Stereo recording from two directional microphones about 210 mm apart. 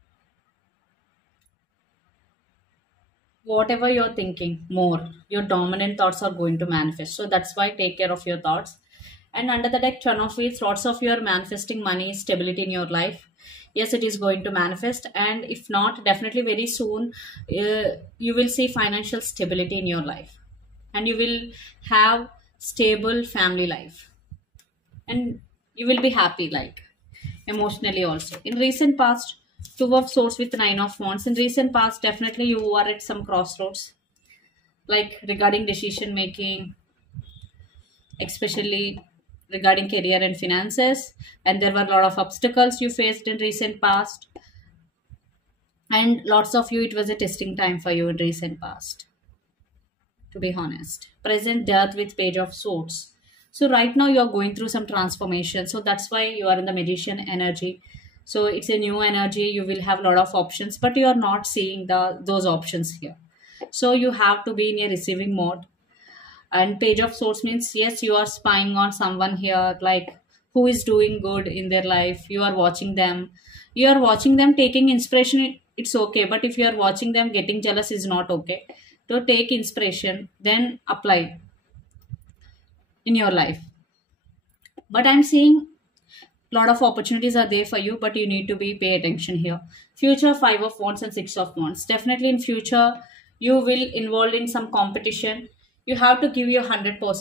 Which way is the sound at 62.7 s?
15° left (ahead or behind).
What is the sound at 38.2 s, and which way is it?
Speech, 20° left (ahead or behind).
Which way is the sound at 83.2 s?
20° left (ahead or behind).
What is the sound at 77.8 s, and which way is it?
Speech, 20° left (ahead or behind).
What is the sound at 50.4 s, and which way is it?
Speech, 20° left (ahead or behind).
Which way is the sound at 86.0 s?
20° left (ahead or behind).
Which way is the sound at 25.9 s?
20° left (ahead or behind).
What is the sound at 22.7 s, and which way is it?
A woman's voice, 20° left (ahead or behind).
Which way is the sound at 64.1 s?
25° left (ahead or behind).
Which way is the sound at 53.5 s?
25° left (ahead or behind).